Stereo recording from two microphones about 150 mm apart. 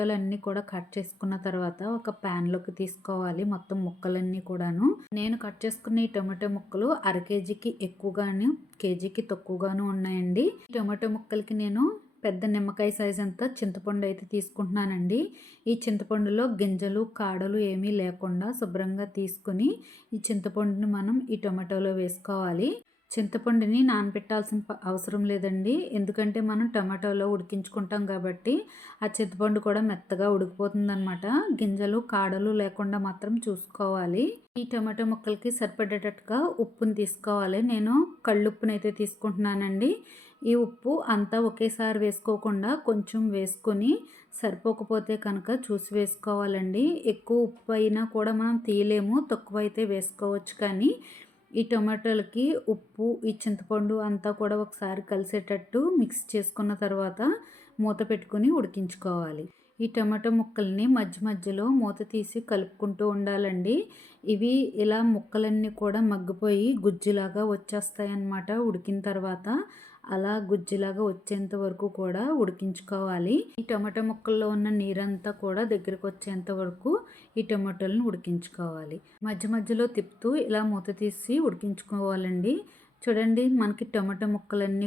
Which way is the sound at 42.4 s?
15° left (ahead or behind).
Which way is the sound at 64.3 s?
15° left (ahead or behind).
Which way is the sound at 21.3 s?
20° left (ahead or behind).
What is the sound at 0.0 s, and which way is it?
A woman's voice, 15° left (ahead or behind).